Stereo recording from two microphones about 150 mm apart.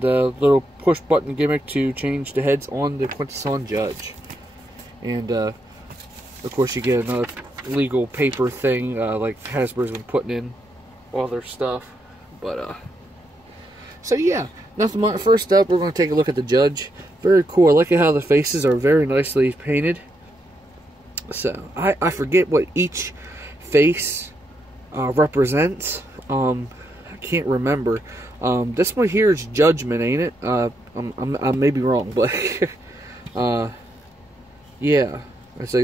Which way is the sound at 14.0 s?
20° right (ahead or behind).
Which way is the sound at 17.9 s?
15° right (ahead or behind).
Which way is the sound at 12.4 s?
5° left (ahead or behind).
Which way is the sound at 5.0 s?
25° right (ahead or behind).